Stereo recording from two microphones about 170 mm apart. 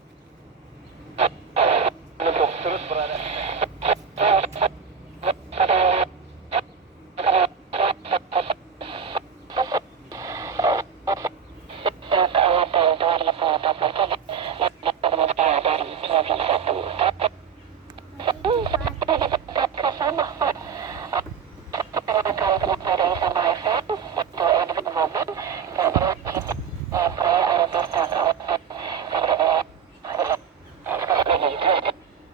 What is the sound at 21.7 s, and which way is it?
Radio, 20° right (ahead or behind).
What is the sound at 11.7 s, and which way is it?
Radio, 30° right (ahead or behind).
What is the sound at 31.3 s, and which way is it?
Radio, 30° right (ahead or behind).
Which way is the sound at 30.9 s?
15° right (ahead or behind).